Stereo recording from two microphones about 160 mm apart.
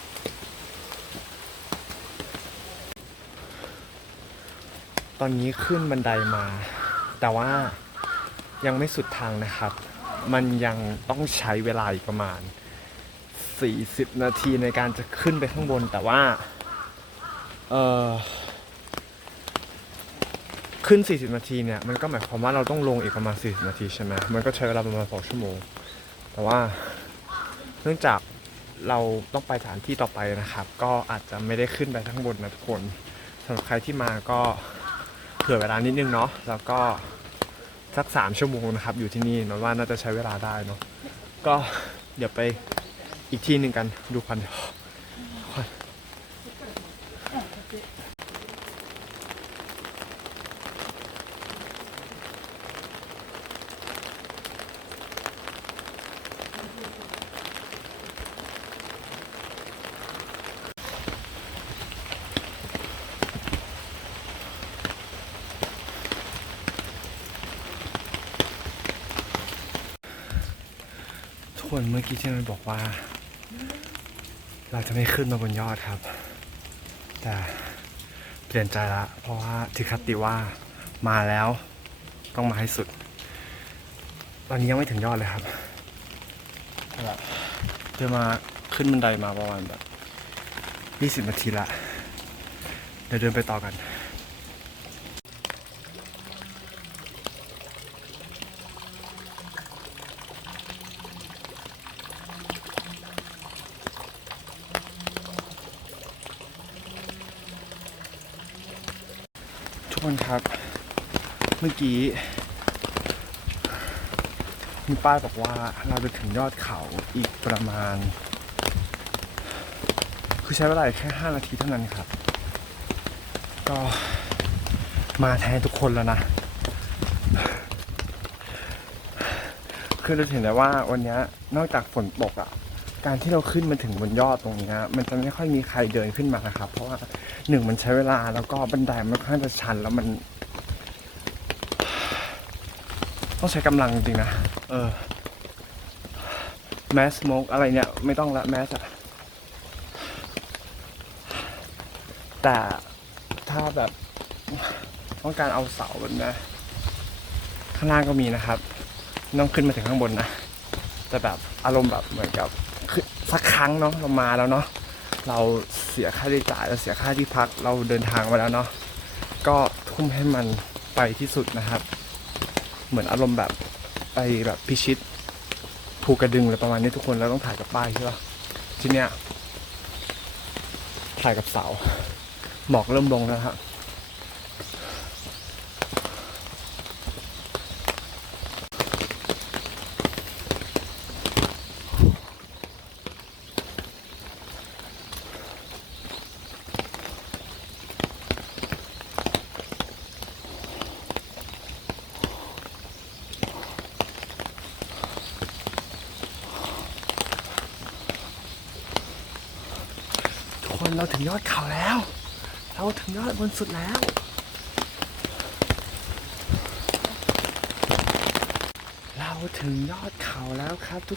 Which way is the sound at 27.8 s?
Centre (ahead or behind).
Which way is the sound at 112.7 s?
20° left (ahead or behind).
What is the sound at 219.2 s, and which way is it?
Speech, 5° left (ahead or behind).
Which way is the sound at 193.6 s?
30° left (ahead or behind).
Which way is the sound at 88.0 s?
15° left (ahead or behind).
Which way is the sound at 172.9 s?
15° left (ahead or behind).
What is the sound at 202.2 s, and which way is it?
Walk, 55° left (ahead or behind).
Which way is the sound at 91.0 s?
15° left (ahead or behind).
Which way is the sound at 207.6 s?
35° left (ahead or behind).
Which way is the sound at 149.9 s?
Centre (ahead or behind).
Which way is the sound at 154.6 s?
25° left (ahead or behind).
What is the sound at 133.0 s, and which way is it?
Speech, 20° left (ahead or behind).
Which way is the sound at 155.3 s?
5° left (ahead or behind).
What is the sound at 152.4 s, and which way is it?
Speech, 15° left (ahead or behind).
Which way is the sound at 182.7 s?
15° left (ahead or behind).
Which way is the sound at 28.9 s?
15° left (ahead or behind).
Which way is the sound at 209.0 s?
5° right (ahead or behind).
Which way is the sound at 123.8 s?
Centre (ahead or behind).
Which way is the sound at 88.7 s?
35° left (ahead or behind).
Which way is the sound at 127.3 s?
15° left (ahead or behind).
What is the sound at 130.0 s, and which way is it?
Speech, 10° left (ahead or behind).